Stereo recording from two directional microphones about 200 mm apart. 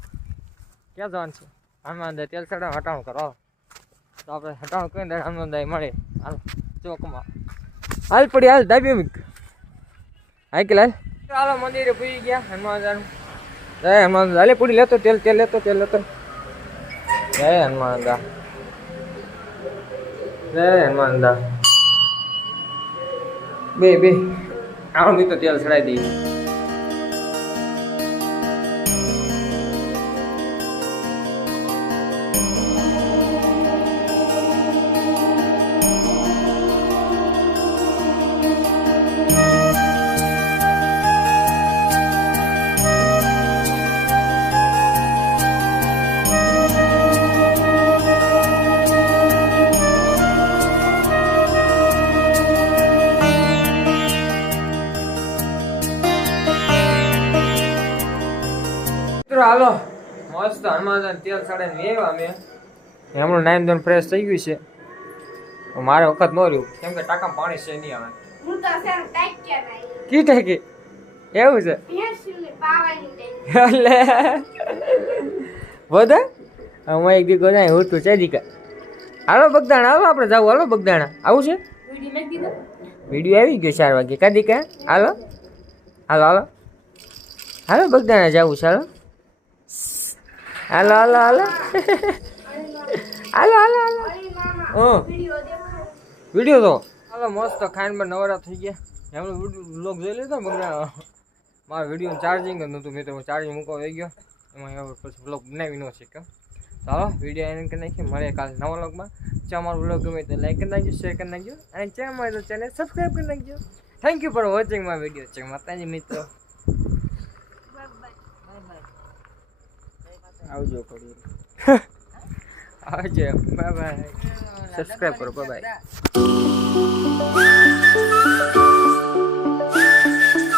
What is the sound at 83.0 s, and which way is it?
A woman's voice, 10° left (ahead or behind).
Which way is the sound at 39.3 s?
Centre (ahead or behind).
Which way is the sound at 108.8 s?
5° right (ahead or behind).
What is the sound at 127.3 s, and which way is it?
Music, centre (ahead or behind).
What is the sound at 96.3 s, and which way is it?
Speech, centre (ahead or behind).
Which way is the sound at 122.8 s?
Centre (ahead or behind).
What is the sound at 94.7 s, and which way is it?
Speech, 35° left (ahead or behind).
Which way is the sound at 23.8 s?
5° right (ahead or behind).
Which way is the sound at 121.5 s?
10° left (ahead or behind).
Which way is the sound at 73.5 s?
5° right (ahead or behind).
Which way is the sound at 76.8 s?
20° left (ahead or behind).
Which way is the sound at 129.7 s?
Centre (ahead or behind).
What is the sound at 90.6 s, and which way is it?
Speech, 10° left (ahead or behind).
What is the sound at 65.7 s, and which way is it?
A man's voice, 5° right (ahead or behind).